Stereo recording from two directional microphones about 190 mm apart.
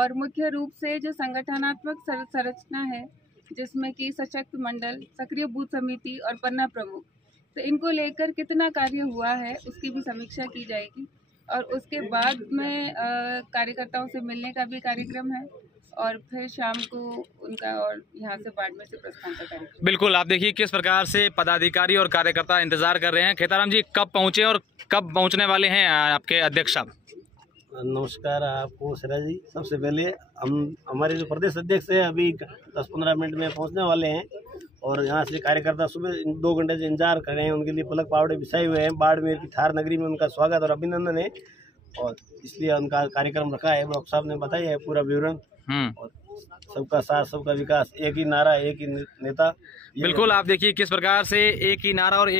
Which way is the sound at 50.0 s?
10° left (ahead or behind).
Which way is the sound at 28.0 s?
20° right (ahead or behind).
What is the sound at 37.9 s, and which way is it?
A man's voice, 35° right (ahead or behind).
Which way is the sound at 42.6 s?
25° right (ahead or behind).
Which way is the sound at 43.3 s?
35° right (ahead or behind).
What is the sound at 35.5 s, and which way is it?
A man's voice, 25° right (ahead or behind).